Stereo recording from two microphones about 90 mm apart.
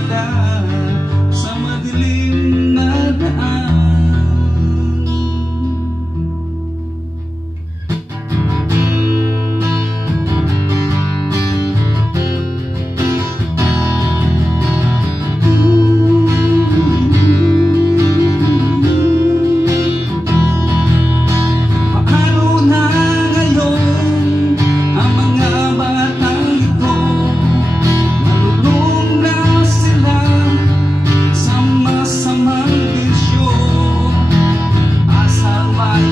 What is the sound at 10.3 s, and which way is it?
Music, 30° right (ahead or behind).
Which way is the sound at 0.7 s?
35° right (ahead or behind).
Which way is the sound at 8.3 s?
30° right (ahead or behind).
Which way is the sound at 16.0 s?
30° right (ahead or behind).